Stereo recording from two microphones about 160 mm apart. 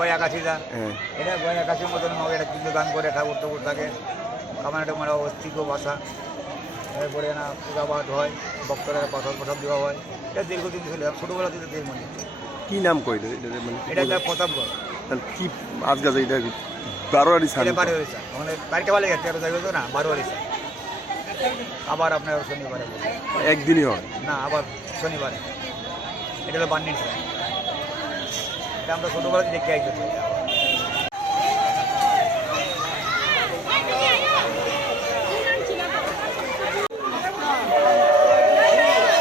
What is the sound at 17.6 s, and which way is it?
A man's voice, centre (ahead or behind).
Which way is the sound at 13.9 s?
Centre (ahead or behind).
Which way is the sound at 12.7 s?
15° left (ahead or behind).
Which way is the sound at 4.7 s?
5° right (ahead or behind).